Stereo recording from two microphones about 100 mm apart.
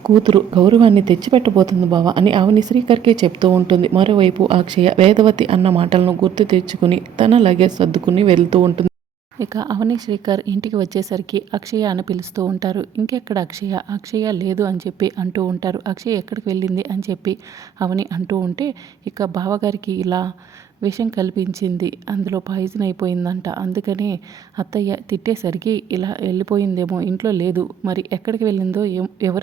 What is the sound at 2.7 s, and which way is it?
Speech, 60° right (ahead or behind).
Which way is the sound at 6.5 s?
65° right (ahead or behind).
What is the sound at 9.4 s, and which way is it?
Speech, 35° right (ahead or behind).